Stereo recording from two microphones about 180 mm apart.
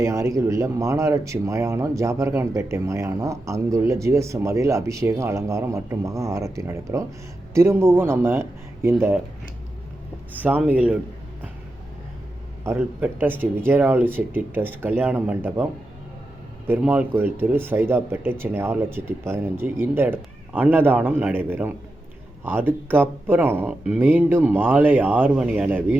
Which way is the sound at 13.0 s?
10° right (ahead or behind).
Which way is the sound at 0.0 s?
15° right (ahead or behind).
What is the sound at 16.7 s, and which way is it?
Speech, 10° right (ahead or behind).